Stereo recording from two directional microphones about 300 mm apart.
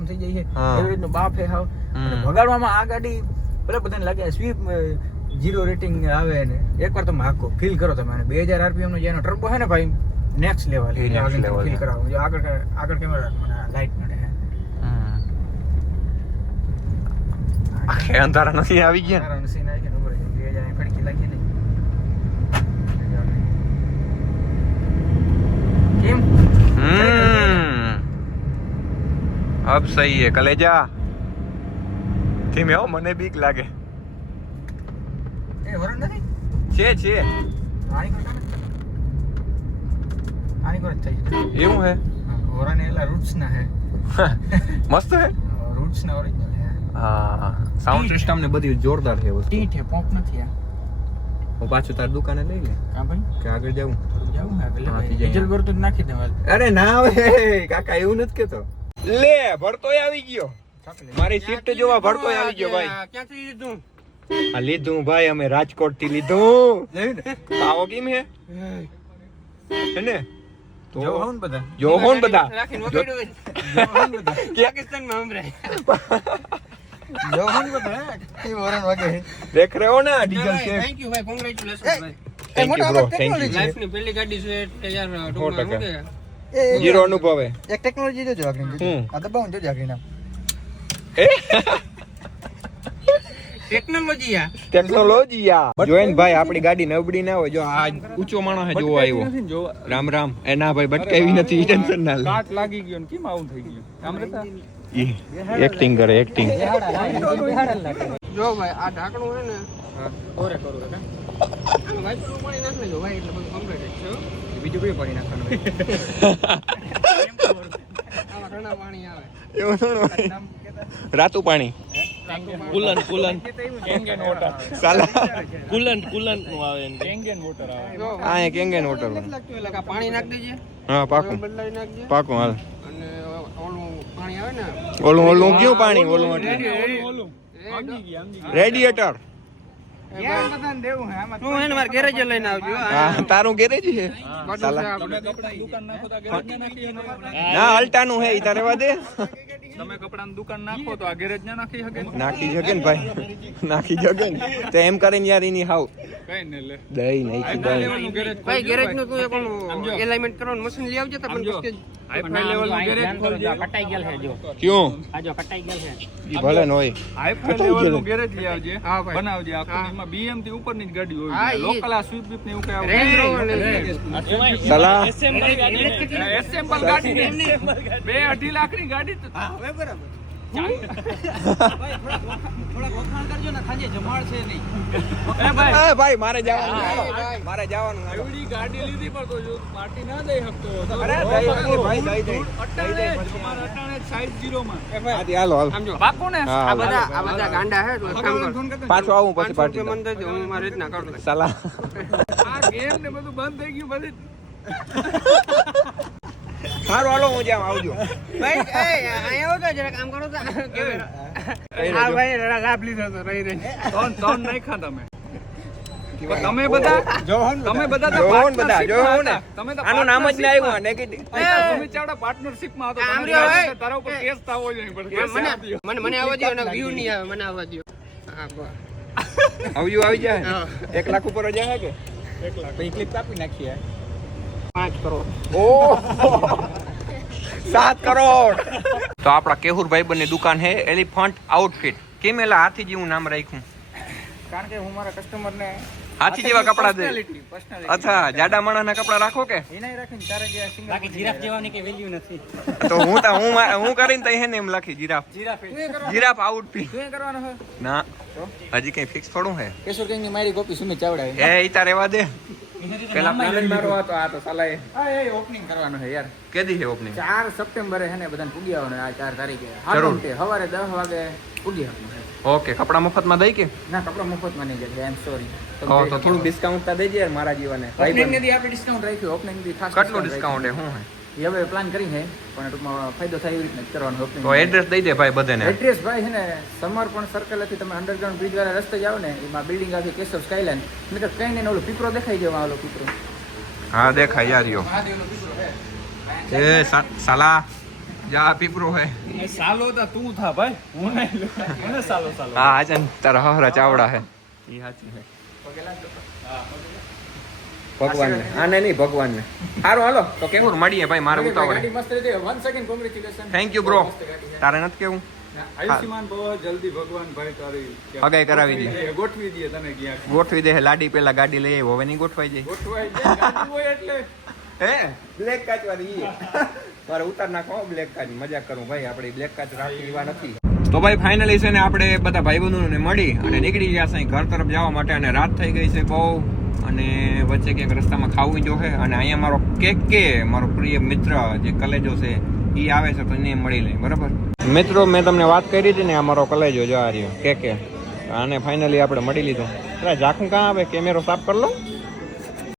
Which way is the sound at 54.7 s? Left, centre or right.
Right.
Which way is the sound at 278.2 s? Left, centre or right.
Left.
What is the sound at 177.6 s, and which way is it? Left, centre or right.
Speech, right.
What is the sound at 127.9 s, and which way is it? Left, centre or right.
A man's voice, centre.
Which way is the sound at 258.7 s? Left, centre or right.
Centre.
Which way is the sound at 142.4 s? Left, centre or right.
Centre.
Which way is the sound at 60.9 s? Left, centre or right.
Centre.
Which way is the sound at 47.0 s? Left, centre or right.
Centre.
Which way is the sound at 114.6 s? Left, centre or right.
Centre.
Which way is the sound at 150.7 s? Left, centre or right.
Centre.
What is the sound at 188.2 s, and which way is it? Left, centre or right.
Speech, centre.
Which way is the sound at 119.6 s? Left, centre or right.
Centre.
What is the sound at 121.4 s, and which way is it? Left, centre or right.
A man's voice, centre.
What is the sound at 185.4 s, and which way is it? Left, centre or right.
A man's voice, centre.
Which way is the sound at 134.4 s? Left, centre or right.
Centre.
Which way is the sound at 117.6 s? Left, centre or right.
Centre.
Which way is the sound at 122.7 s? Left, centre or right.
Centre.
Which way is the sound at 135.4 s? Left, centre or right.
Right.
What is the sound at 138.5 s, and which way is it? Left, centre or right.
Speech, centre.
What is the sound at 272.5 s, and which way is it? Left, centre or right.
A man's voice, centre.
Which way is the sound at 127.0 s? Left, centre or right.
Right.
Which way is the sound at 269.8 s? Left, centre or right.
Centre.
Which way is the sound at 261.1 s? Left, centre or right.
Centre.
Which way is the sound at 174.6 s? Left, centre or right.
Centre.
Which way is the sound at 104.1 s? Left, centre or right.
Centre.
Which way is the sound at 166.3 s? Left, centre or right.
Right.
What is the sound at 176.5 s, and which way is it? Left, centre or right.
A man's voice, centre.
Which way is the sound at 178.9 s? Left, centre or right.
Centre.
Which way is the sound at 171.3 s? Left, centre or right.
Centre.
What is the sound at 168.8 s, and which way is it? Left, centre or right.
A man's voice, centre.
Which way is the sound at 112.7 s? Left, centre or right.
Centre.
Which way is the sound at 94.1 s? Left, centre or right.
Centre.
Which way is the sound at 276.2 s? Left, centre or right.
Left.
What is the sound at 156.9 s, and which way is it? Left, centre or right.
A man's voice, centre.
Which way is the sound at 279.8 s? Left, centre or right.
Centre.